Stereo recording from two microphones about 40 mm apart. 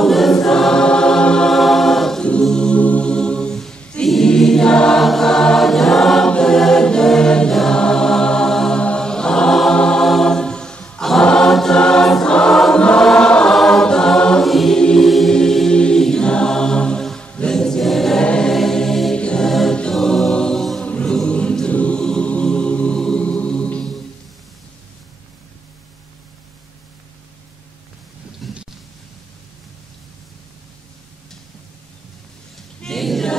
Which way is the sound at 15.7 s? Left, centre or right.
Left.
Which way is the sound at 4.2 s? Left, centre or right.
Centre.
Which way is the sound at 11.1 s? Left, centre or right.
Centre.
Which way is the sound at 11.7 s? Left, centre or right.
Centre.